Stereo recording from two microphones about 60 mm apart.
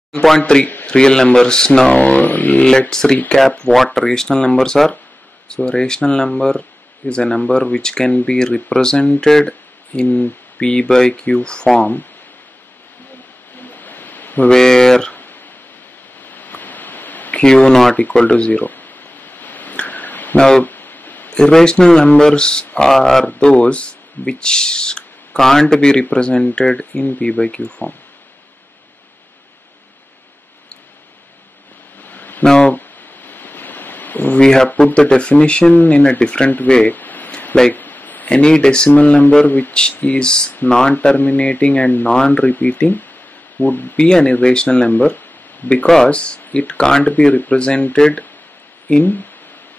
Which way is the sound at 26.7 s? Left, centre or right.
Left.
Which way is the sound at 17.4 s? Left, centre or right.
Centre.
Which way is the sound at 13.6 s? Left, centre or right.
Left.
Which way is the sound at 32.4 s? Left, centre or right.
Centre.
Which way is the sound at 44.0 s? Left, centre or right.
Centre.